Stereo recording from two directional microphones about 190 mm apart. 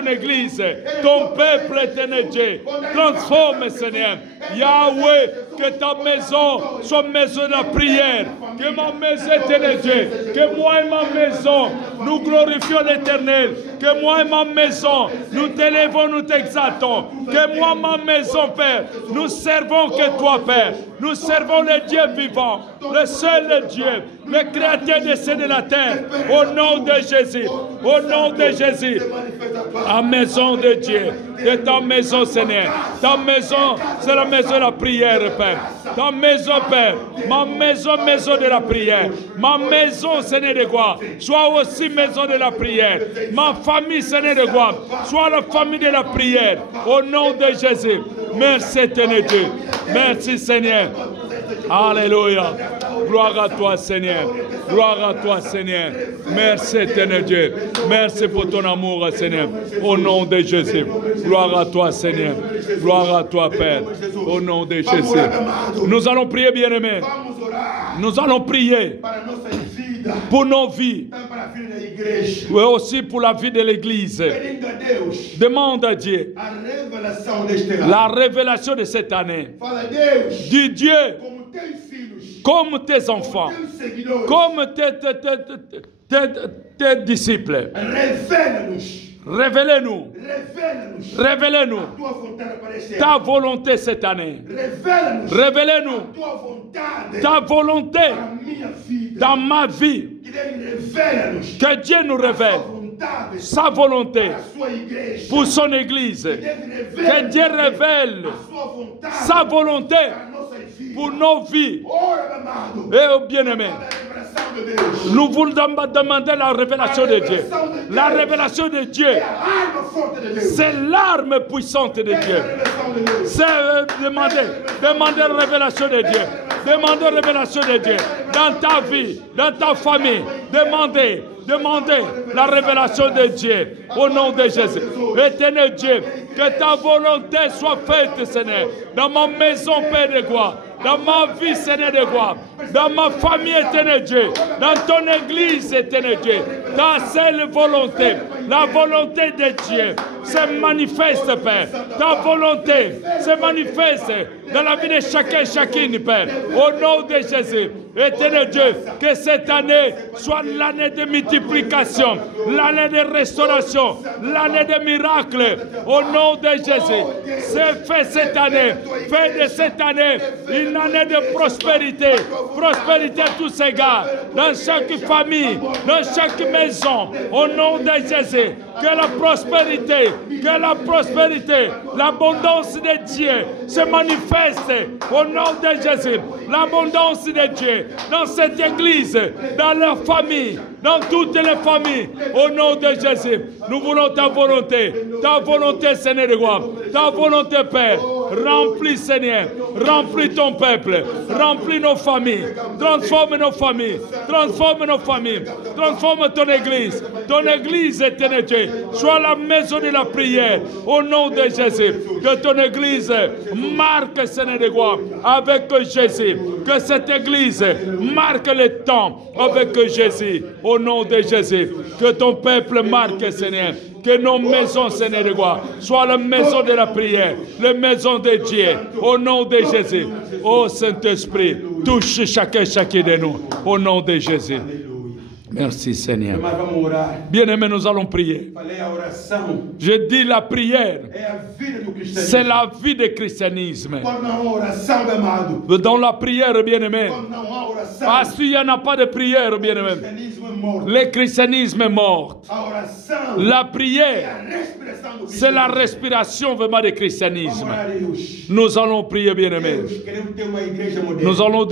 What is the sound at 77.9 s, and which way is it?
A man's voice, 30° right (ahead or behind).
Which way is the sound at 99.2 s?
25° right (ahead or behind).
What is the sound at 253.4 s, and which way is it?
A man's voice, 30° right (ahead or behind).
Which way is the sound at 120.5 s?
25° right (ahead or behind).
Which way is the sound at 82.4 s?
30° right (ahead or behind).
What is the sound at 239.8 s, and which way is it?
A man's voice, 35° right (ahead or behind).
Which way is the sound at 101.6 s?
25° right (ahead or behind).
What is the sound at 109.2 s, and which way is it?
A man's voice, 25° right (ahead or behind).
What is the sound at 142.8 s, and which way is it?
A man's voice, 30° right (ahead or behind).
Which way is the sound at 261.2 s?
35° right (ahead or behind).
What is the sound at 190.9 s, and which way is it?
A man's voice, 35° right (ahead or behind).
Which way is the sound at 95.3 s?
30° right (ahead or behind).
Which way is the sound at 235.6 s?
30° right (ahead or behind).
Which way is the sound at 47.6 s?
30° right (ahead or behind).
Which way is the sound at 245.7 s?
30° right (ahead or behind).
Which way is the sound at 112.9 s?
25° right (ahead or behind).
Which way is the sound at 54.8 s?
60° right (ahead or behind).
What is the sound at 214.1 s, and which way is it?
A man's voice, 25° right (ahead or behind).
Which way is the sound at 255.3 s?
30° right (ahead or behind).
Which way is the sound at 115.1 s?
25° right (ahead or behind).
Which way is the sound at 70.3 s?
30° right (ahead or behind).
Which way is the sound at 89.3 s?
20° right (ahead or behind).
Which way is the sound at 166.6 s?
30° right (ahead or behind).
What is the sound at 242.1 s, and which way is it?
A man's voice, 30° right (ahead or behind).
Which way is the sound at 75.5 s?
35° right (ahead or behind).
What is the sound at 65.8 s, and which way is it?
A man's voice, 40° right (ahead or behind).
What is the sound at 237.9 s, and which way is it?
A man's voice, 30° right (ahead or behind).